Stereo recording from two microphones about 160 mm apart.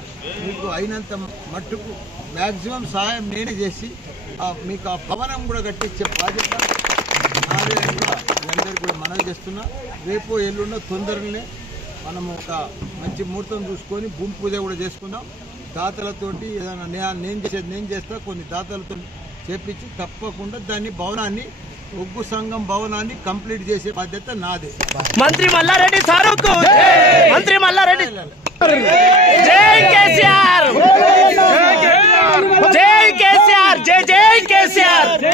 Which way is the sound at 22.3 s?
15° right (ahead or behind).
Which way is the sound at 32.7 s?
Centre (ahead or behind).